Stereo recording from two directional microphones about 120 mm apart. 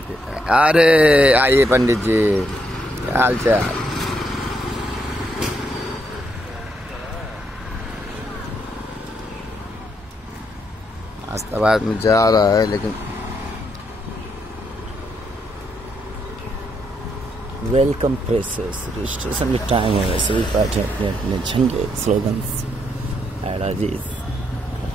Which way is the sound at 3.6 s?
Centre (ahead or behind).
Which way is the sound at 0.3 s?
10° right (ahead or behind).